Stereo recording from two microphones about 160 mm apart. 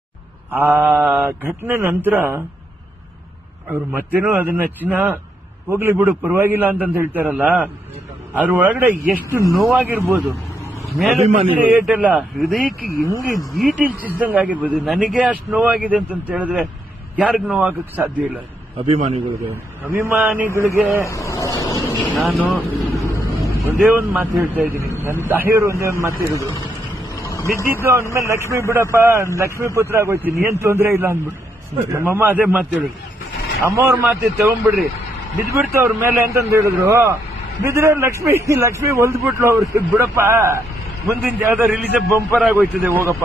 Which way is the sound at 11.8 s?
10° right (ahead or behind).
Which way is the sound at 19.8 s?
15° right (ahead or behind).